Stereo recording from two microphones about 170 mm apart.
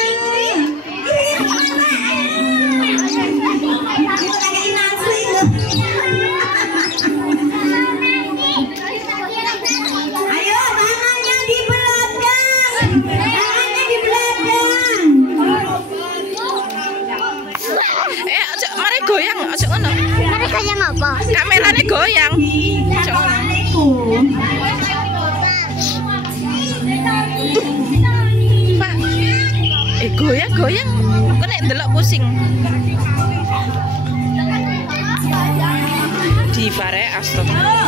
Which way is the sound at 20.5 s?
10° right (ahead or behind).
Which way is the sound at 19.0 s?
15° right (ahead or behind).